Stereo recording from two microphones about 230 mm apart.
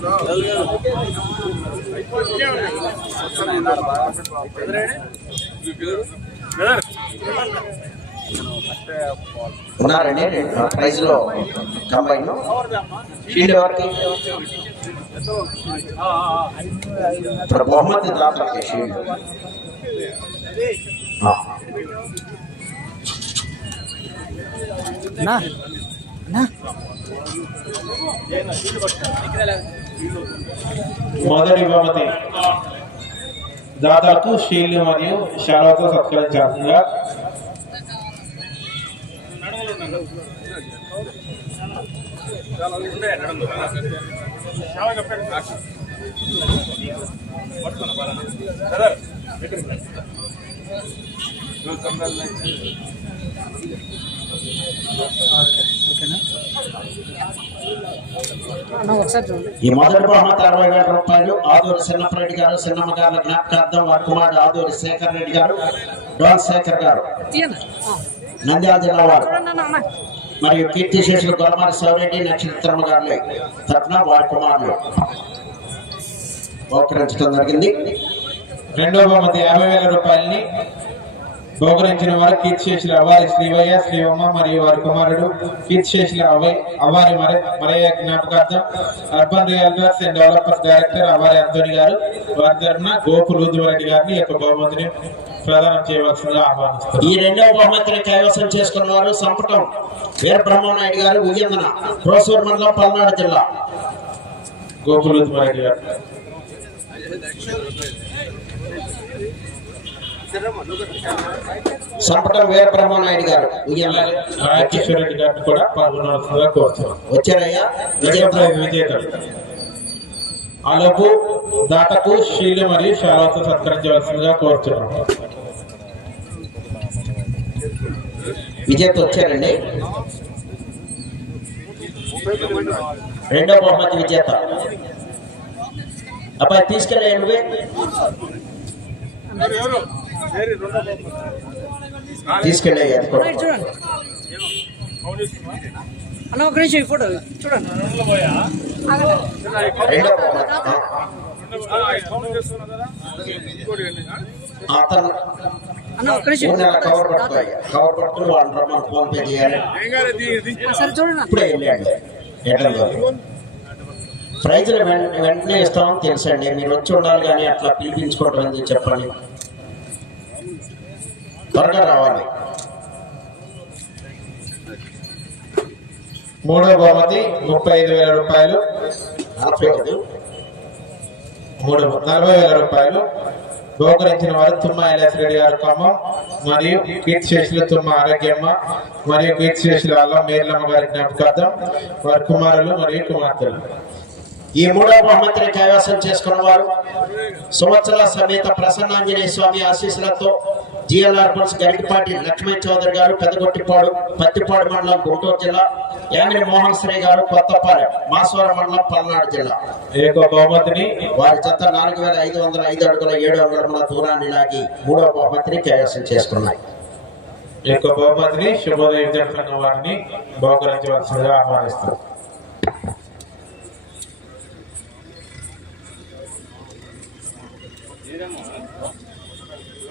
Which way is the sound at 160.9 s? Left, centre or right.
Right.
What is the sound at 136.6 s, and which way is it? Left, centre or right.
A man's voice, centre.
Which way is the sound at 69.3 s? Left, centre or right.
Right.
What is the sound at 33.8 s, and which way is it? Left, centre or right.
A man's voice, left.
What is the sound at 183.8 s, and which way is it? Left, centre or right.
A man's voice, centre.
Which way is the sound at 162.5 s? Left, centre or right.
Left.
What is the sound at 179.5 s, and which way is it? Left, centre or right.
A man's voice, centre.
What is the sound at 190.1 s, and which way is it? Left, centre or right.
Music, centre.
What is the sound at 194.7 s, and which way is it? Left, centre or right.
A man's voice, left.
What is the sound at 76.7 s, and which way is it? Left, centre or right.
A man's voice, left.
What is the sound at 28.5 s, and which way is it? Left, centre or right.
Speech, right.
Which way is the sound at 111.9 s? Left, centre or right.
Left.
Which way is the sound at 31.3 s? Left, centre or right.
Left.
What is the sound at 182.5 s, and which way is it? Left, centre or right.
A man's voice, left.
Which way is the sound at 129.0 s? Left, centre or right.
Left.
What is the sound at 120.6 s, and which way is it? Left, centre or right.
A man's voice, left.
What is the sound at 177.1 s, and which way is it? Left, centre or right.
A man's voice, centre.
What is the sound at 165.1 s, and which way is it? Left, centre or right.
A man's voice, centre.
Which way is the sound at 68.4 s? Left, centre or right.
Left.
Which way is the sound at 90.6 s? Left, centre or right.
Left.